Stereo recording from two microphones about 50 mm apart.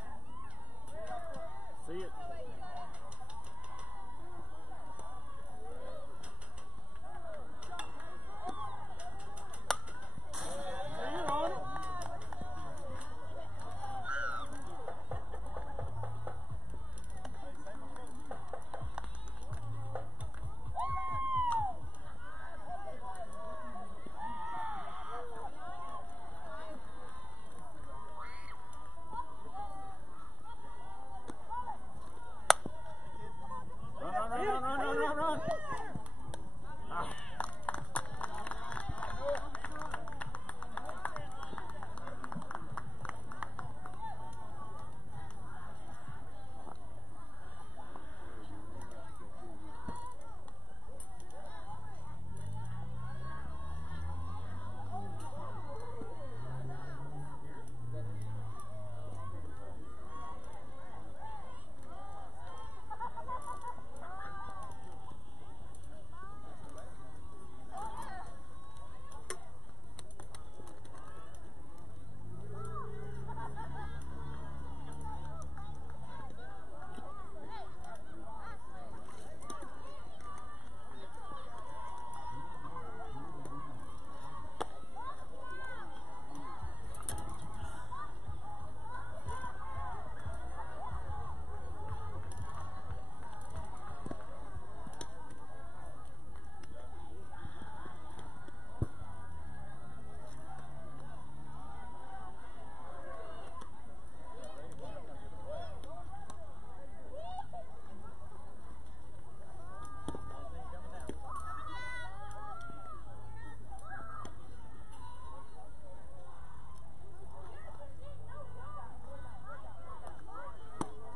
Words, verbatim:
See it.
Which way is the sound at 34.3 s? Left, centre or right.
Right.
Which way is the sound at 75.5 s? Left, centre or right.
Left.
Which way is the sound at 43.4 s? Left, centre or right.
Right.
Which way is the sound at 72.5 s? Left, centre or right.
Left.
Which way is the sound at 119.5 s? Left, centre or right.
Left.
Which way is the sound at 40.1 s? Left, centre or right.
Left.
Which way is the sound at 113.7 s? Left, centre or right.
Left.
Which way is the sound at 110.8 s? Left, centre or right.
Left.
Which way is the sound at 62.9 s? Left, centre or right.
Left.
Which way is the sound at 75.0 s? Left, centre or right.
Left.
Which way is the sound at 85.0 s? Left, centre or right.
Left.